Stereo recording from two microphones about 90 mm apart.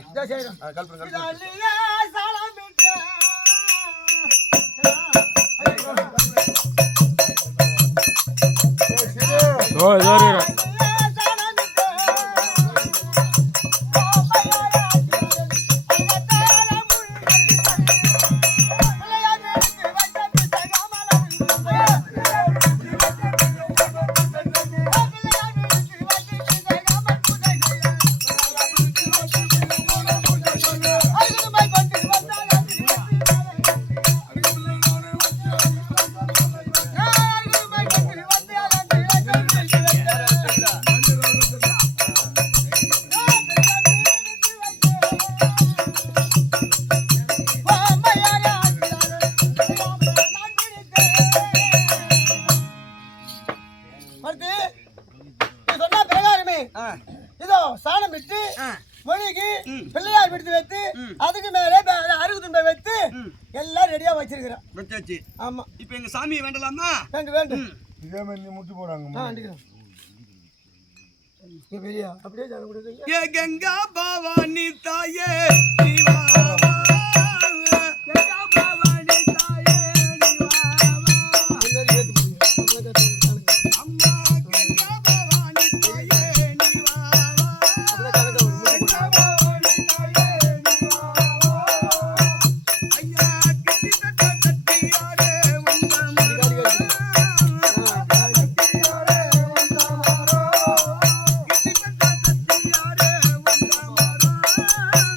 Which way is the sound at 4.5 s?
15° right (ahead or behind).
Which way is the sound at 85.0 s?
75° right (ahead or behind).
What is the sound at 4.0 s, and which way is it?
Jingle bell, 20° right (ahead or behind).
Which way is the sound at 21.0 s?
5° right (ahead or behind).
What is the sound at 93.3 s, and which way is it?
Music, 20° right (ahead or behind).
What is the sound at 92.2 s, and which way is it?
Music, 30° right (ahead or behind).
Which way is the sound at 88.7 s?
65° right (ahead or behind).